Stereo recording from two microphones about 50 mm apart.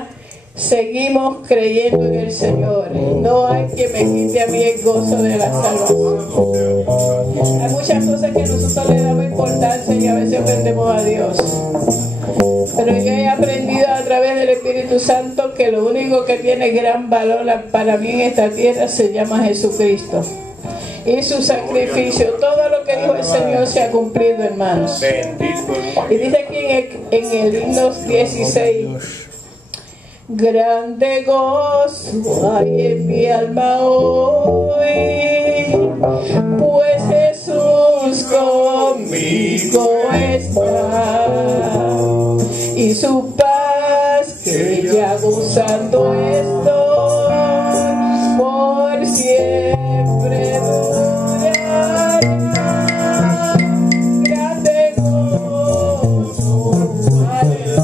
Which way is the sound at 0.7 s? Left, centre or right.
Right.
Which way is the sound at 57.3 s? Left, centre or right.
Right.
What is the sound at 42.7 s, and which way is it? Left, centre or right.
Female singing, right.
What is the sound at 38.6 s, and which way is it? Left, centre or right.
Music, right.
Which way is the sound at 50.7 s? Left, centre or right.
Right.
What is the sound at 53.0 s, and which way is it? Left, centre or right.
Music, right.